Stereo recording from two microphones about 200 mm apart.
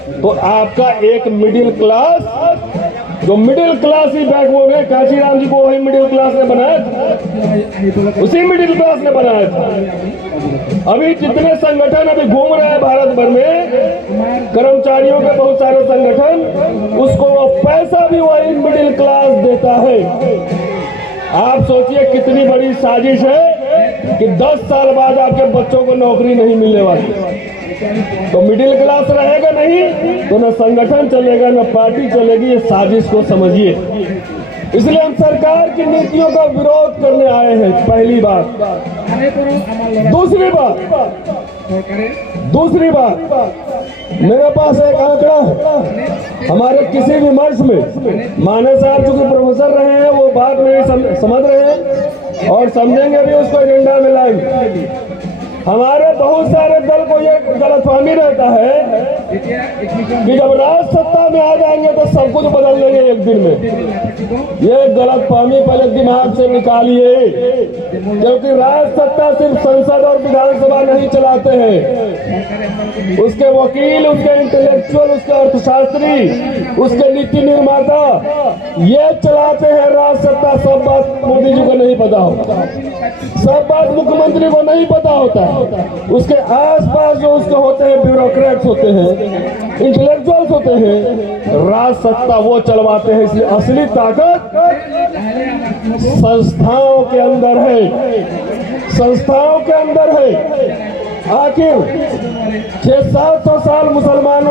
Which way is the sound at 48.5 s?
30° left (ahead or behind).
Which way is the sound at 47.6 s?
45° left (ahead or behind).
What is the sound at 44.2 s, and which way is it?
A man's voice, 45° left (ahead or behind).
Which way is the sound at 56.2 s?
30° left (ahead or behind).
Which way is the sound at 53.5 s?
30° left (ahead or behind).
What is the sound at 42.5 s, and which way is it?
A man's voice, 25° left (ahead or behind).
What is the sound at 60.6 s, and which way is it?
A man's voice, 25° left (ahead or behind).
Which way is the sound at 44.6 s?
25° left (ahead or behind).